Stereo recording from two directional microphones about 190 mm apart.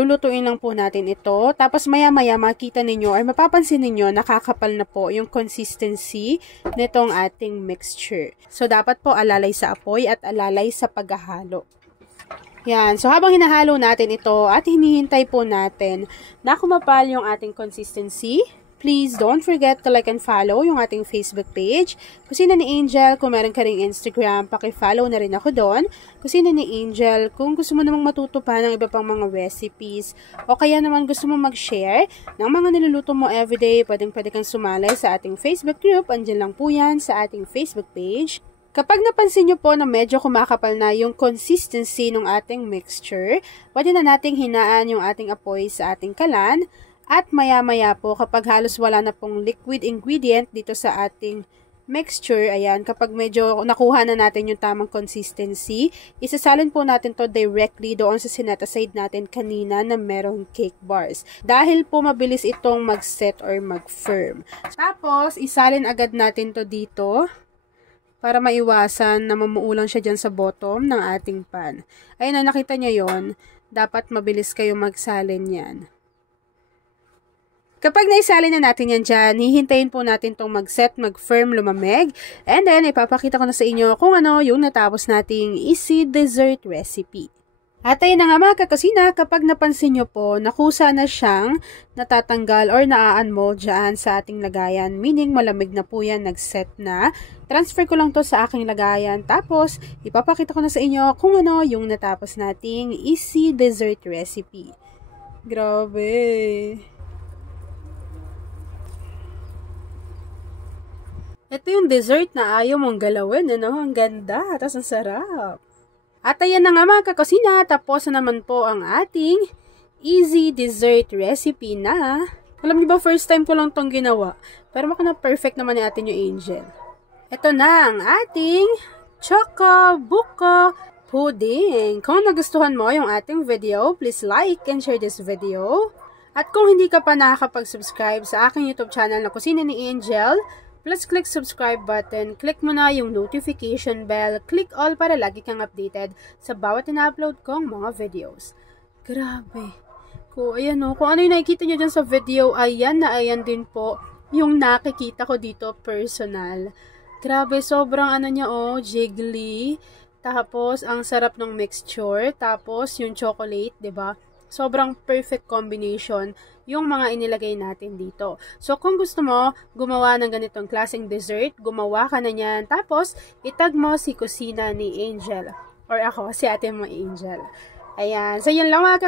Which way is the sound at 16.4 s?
25° left (ahead or behind).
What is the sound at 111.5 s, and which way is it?
A woman's voice, 30° left (ahead or behind).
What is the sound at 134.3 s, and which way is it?
Speech, 20° left (ahead or behind).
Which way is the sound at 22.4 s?
35° left (ahead or behind).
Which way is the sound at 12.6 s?
35° left (ahead or behind).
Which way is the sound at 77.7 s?
45° left (ahead or behind).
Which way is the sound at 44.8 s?
30° left (ahead or behind).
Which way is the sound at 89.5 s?
35° left (ahead or behind).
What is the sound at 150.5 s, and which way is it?
Speech, 20° left (ahead or behind).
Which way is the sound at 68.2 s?
45° left (ahead or behind).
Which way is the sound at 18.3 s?
35° left (ahead or behind).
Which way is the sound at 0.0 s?
35° left (ahead or behind).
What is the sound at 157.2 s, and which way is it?
A woman's voice, 20° left (ahead or behind).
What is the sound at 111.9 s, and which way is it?
A woman's voice, 25° left (ahead or behind).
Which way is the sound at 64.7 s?
25° left (ahead or behind).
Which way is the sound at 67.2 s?
40° left (ahead or behind).